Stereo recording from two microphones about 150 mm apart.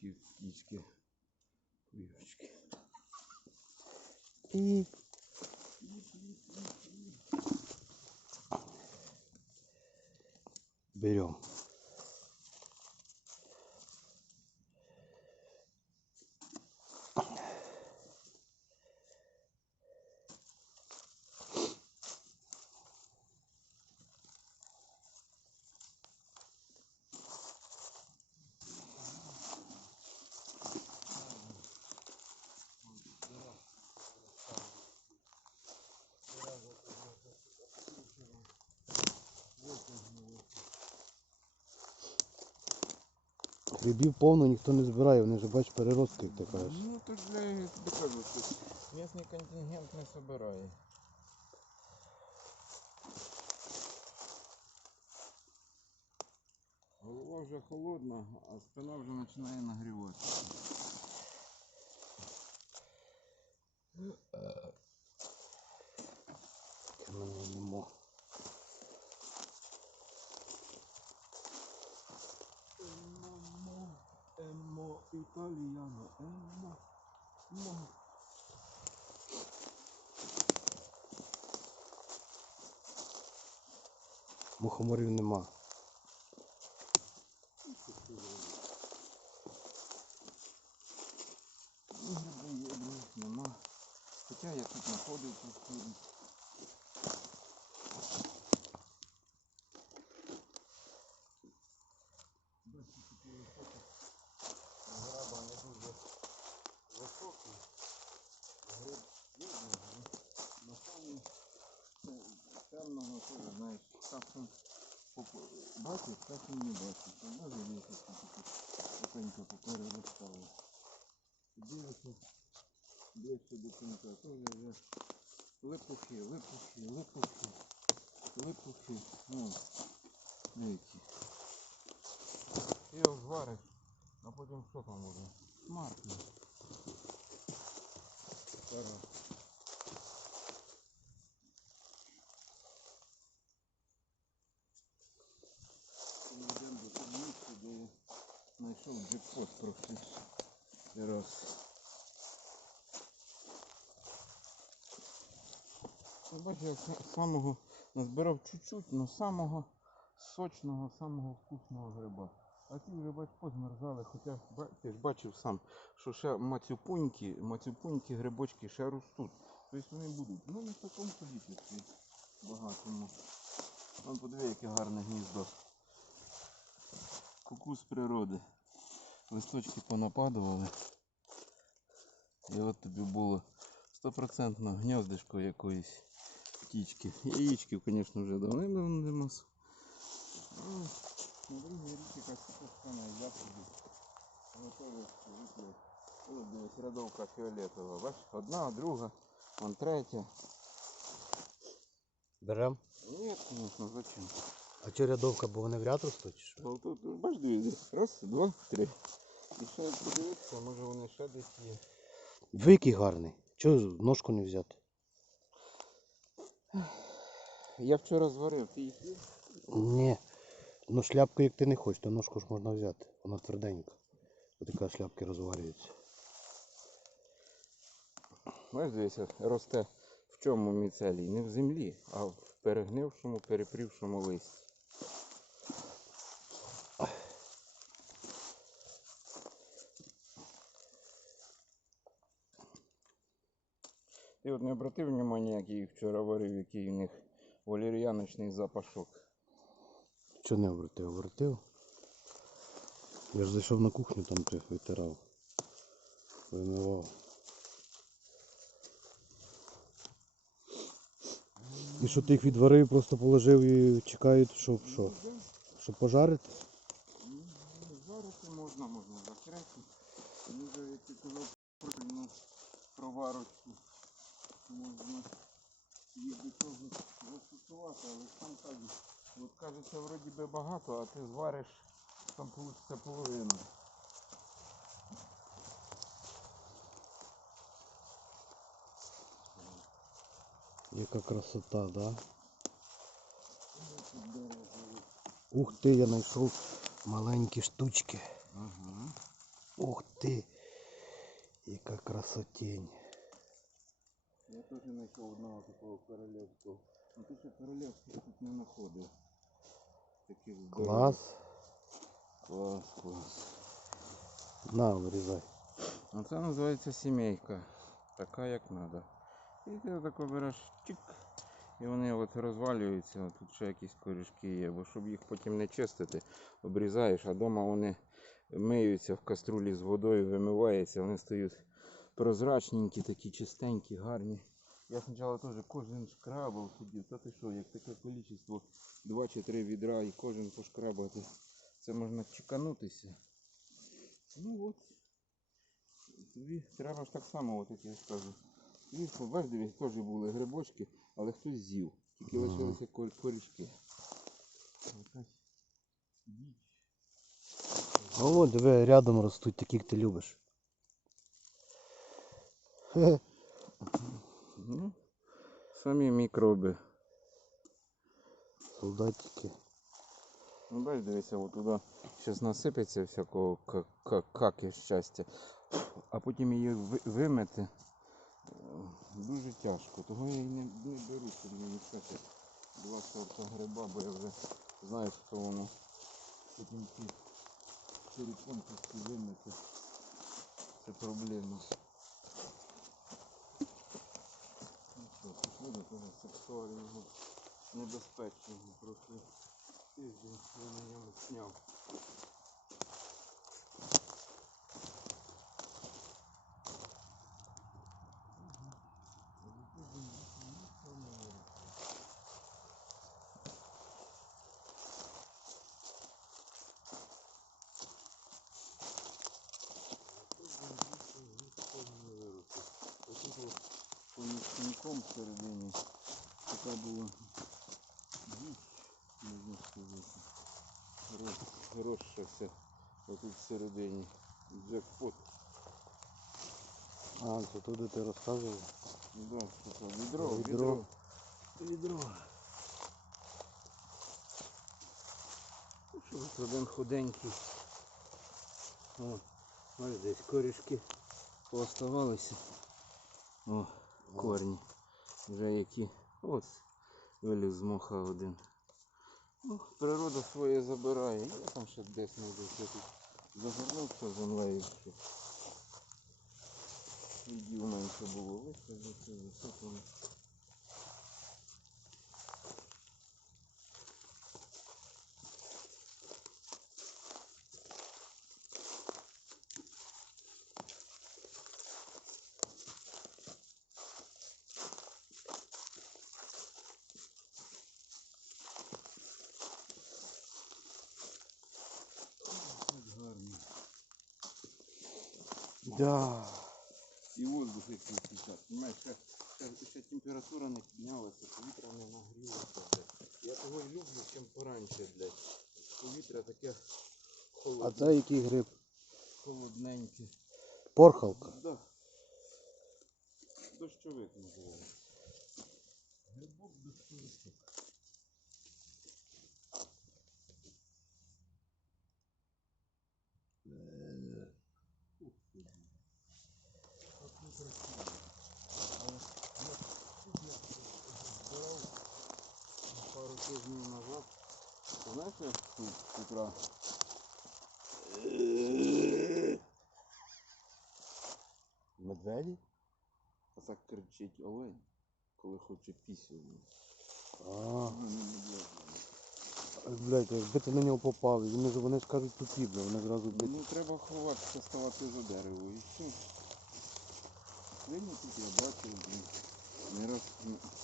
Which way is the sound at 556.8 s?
50° right (ahead or behind).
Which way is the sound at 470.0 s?
30° left (ahead or behind).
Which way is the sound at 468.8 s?
45° left (ahead or behind).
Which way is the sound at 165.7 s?
Centre (ahead or behind).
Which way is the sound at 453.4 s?
45° left (ahead or behind).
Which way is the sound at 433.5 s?
65° right (ahead or behind).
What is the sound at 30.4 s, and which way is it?
Clip-clop, 20° right (ahead or behind).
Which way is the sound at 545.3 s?
70° right (ahead or behind).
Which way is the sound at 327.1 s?
10° left (ahead or behind).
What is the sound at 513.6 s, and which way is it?
Speech, 55° left (ahead or behind).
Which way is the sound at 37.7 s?
25° right (ahead or behind).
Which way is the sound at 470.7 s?
10° right (ahead or behind).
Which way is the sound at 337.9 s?
40° right (ahead or behind).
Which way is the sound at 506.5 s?
35° right (ahead or behind).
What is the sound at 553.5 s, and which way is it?
Speech, 75° right (ahead or behind).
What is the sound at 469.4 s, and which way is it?
Speech, 35° left (ahead or behind).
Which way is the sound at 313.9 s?
20° right (ahead or behind).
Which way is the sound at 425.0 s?
25° right (ahead or behind).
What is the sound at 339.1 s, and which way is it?
Speech, 65° right (ahead or behind).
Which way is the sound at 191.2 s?
50° left (ahead or behind).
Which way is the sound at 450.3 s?
15° left (ahead or behind).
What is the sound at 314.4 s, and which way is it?
Speech, 20° right (ahead or behind).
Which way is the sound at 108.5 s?
15° right (ahead or behind).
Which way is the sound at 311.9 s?
45° right (ahead or behind).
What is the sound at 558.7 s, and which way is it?
Speech, 70° right (ahead or behind).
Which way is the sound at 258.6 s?
65° right (ahead or behind).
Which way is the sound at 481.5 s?
5° left (ahead or behind).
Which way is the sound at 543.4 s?
55° right (ahead or behind).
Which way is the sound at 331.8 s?
35° left (ahead or behind).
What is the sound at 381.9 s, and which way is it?
Speech, 90° right.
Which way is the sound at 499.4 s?
90° left.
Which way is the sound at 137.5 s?
60° left (ahead or behind).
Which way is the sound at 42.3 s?
20° right (ahead or behind).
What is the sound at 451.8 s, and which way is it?
Speech, 40° left (ahead or behind).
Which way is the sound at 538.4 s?
50° right (ahead or behind).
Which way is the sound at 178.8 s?
45° left (ahead or behind).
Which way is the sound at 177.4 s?
45° left (ahead or behind).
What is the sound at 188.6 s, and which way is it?
Speech, 90° left.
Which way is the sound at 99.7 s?
90° right.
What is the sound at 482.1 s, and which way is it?
Patter, 15° right (ahead or behind).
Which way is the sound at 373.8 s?
25° right (ahead or behind).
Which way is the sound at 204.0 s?
10° right (ahead or behind).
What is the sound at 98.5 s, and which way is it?
Clip-clop, 50° right (ahead or behind).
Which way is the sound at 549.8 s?
15° right (ahead or behind).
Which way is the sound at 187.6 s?
70° left (ahead or behind).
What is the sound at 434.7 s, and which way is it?
Speech, 90° right.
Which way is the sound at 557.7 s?
90° right.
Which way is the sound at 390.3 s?
10° right (ahead or behind).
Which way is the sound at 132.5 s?
25° left (ahead or behind).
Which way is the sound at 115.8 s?
20° right (ahead or behind).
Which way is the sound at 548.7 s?
75° right (ahead or behind).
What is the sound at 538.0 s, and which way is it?
Pigeon, 60° right (ahead or behind).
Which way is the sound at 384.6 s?
20° right (ahead or behind).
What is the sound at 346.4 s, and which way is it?
Speech, 15° left (ahead or behind).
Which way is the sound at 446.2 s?
5° left (ahead or behind).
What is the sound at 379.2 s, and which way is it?
Speech, 50° right (ahead or behind).